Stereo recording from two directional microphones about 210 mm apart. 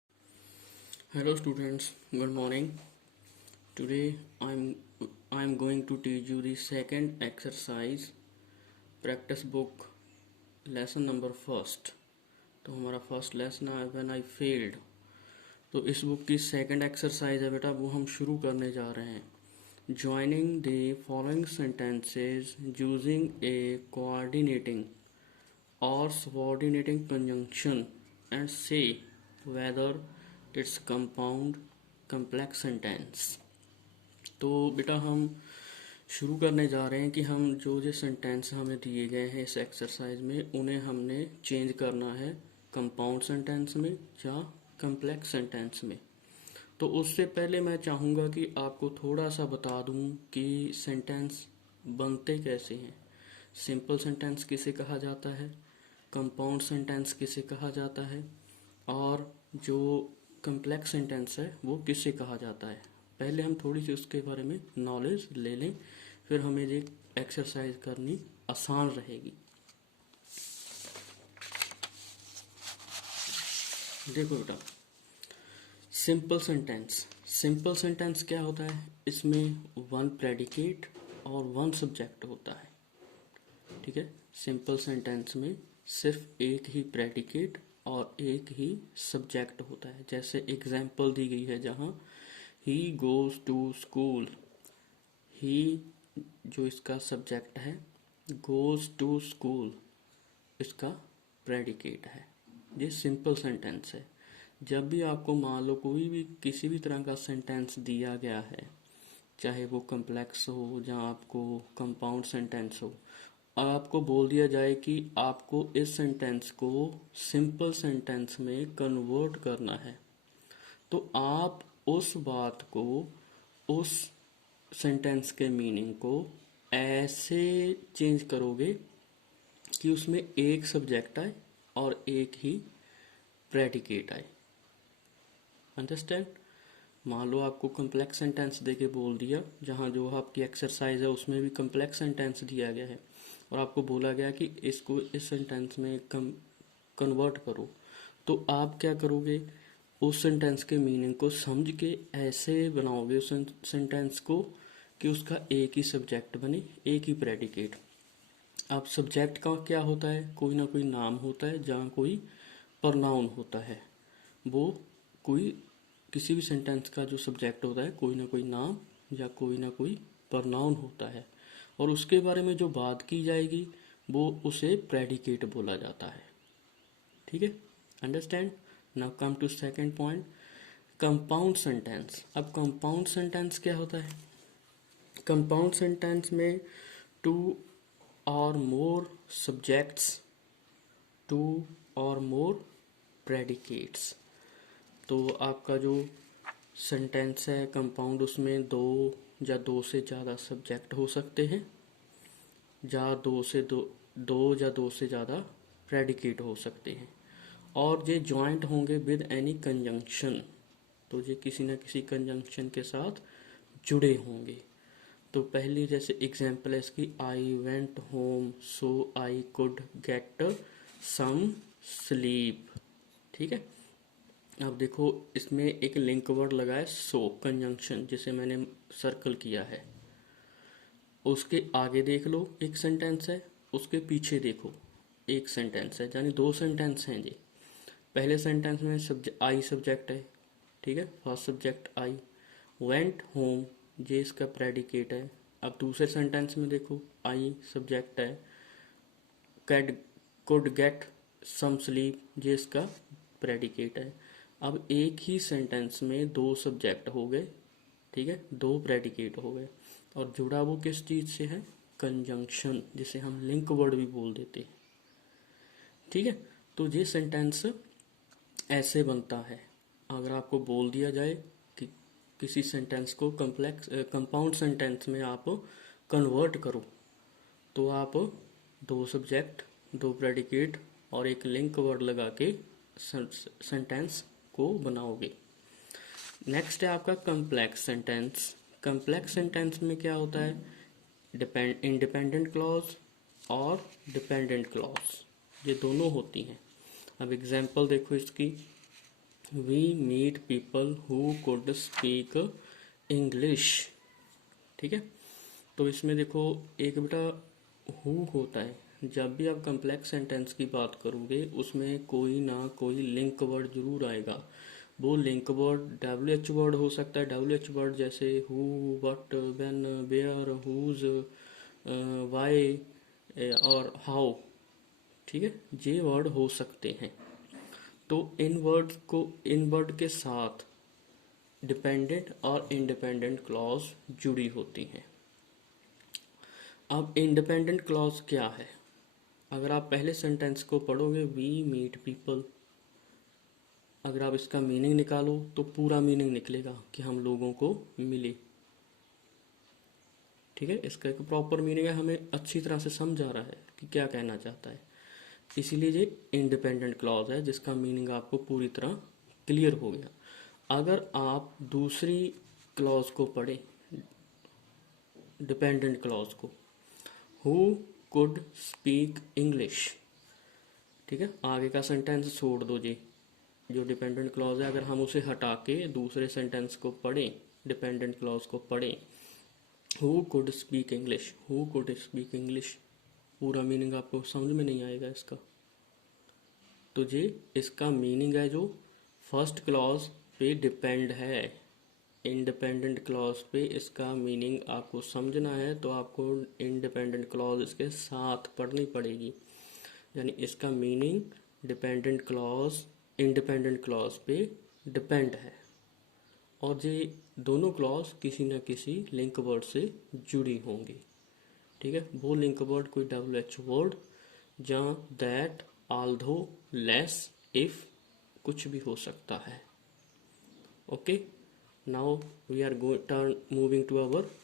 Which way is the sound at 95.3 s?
40° left (ahead or behind).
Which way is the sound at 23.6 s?
40° left (ahead or behind).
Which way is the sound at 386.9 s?
40° left (ahead or behind).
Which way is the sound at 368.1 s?
40° left (ahead or behind).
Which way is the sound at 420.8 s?
40° left (ahead or behind).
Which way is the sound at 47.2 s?
45° left (ahead or behind).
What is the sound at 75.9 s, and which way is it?
Speech, 40° left (ahead or behind).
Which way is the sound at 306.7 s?
40° left (ahead or behind).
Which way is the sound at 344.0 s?
40° left (ahead or behind).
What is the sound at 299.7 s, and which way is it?
Speech, 40° left (ahead or behind).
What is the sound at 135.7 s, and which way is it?
Speech, 35° left (ahead or behind).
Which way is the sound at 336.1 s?
40° left (ahead or behind).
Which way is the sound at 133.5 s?
35° left (ahead or behind).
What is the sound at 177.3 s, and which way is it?
Speech, 40° left (ahead or behind).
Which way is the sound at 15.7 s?
45° left (ahead or behind).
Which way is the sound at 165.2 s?
40° left (ahead or behind).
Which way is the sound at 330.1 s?
40° left (ahead or behind).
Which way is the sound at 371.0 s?
40° left (ahead or behind).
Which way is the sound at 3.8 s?
40° left (ahead or behind).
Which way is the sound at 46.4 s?
40° left (ahead or behind).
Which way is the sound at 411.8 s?
40° left (ahead or behind).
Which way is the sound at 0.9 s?
45° left (ahead or behind).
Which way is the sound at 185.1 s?
50° left (ahead or behind).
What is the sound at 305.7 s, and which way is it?
Speech, 40° left (ahead or behind).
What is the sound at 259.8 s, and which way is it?
Speech, 40° left (ahead or behind).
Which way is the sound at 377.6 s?
40° left (ahead or behind).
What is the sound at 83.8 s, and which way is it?
Speech, 40° left (ahead or behind).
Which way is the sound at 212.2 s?
40° left (ahead or behind).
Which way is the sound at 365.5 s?
40° left (ahead or behind).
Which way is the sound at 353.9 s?
40° left (ahead or behind).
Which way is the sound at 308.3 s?
40° left (ahead or behind).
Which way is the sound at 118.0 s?
35° left (ahead or behind).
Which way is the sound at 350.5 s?
40° left (ahead or behind).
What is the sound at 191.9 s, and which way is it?
Speech, 35° left (ahead or behind).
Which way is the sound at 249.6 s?
40° left (ahead or behind).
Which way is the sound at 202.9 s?
40° left (ahead or behind).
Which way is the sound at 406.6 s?
40° left (ahead or behind).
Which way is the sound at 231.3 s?
40° left (ahead or behind).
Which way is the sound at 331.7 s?
35° left (ahead or behind).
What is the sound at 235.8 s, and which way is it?
Speech, 40° left (ahead or behind).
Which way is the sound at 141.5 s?
35° left (ahead or behind).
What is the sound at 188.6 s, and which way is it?
Speech, 35° left (ahead or behind).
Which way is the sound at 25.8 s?
45° left (ahead or behind).